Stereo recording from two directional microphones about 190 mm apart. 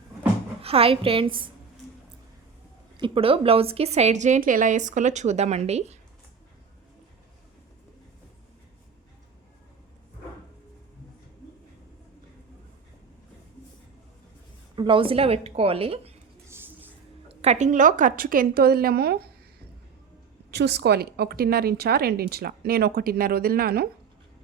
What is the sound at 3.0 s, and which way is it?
A woman's voice, 30° right (ahead or behind).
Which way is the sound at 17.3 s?
35° right (ahead or behind).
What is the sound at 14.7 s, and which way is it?
A woman's voice, 25° right (ahead or behind).